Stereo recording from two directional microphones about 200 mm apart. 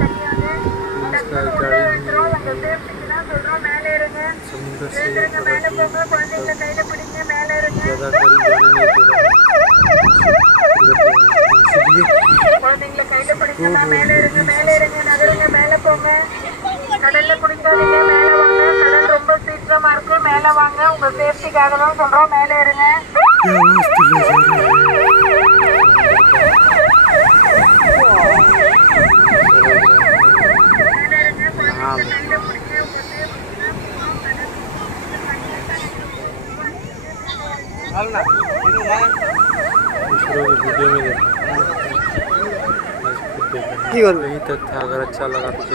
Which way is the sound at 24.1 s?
35° left (ahead or behind).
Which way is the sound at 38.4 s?
40° left (ahead or behind).